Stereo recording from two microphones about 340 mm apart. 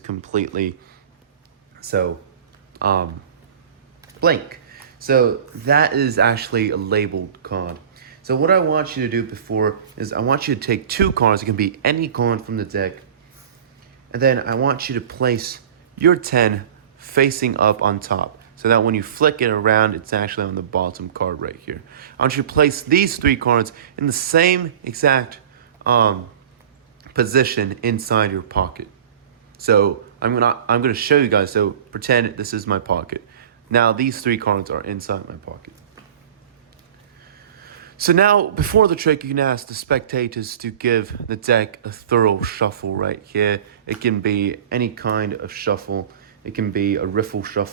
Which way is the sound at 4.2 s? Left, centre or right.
Right.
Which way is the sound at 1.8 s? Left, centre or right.
Right.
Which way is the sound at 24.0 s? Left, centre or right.
Right.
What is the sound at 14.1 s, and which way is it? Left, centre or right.
Speech, right.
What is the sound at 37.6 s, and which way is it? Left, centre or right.
Speech, right.